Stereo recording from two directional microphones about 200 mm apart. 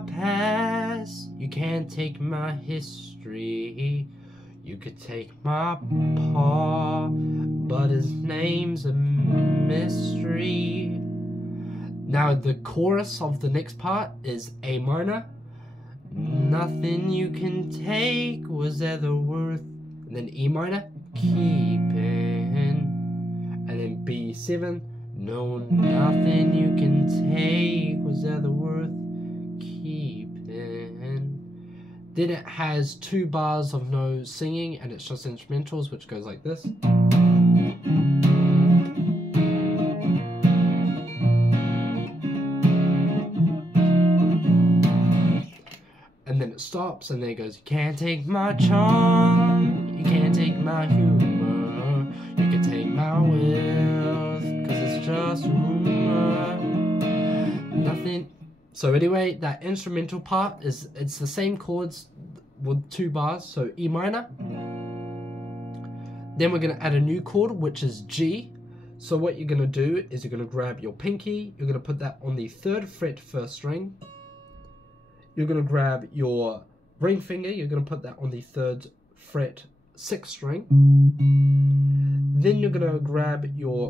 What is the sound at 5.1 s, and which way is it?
Speech, centre (ahead or behind).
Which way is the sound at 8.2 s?
5° right (ahead or behind).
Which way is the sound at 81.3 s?
30° right (ahead or behind).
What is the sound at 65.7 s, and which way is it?
Speech, centre (ahead or behind).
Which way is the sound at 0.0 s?
Centre (ahead or behind).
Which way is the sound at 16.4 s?
Centre (ahead or behind).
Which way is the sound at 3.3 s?
Centre (ahead or behind).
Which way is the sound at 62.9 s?
Centre (ahead or behind).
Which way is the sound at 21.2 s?
Centre (ahead or behind).